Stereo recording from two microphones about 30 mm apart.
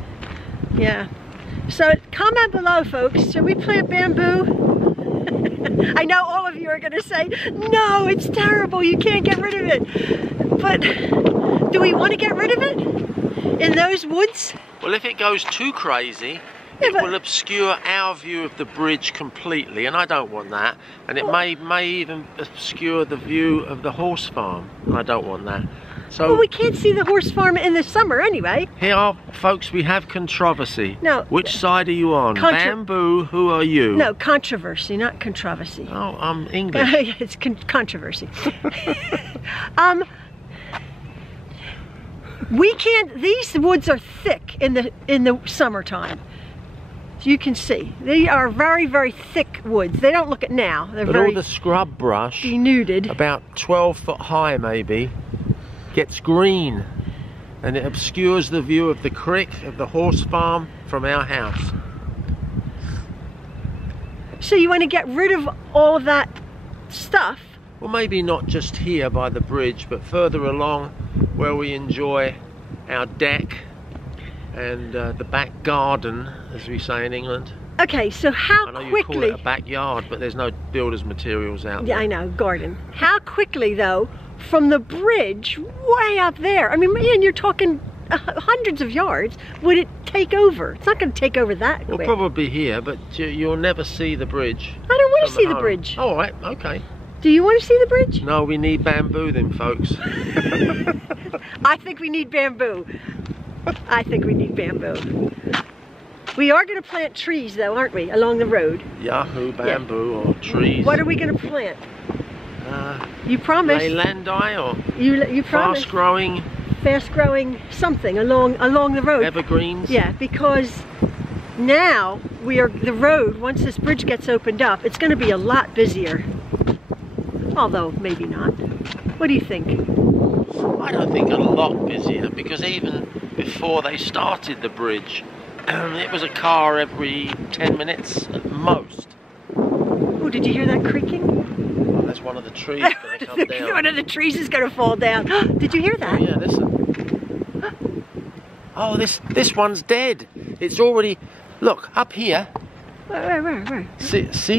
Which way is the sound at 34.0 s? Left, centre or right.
Right.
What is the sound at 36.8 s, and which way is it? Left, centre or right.
Speech, centre.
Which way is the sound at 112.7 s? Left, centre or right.
Centre.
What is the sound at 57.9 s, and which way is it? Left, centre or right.
Speech, right.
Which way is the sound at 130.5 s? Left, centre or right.
Right.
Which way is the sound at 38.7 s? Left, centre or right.
Centre.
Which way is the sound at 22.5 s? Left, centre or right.
Centre.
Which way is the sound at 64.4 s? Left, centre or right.
Right.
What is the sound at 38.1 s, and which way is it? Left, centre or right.
Speech, right.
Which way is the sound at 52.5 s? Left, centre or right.
Right.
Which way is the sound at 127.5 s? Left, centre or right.
Centre.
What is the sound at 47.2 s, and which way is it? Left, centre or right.
Speech, right.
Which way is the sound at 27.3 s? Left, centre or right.
Right.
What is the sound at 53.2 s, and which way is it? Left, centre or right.
Speech, right.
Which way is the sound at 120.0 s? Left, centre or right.
Centre.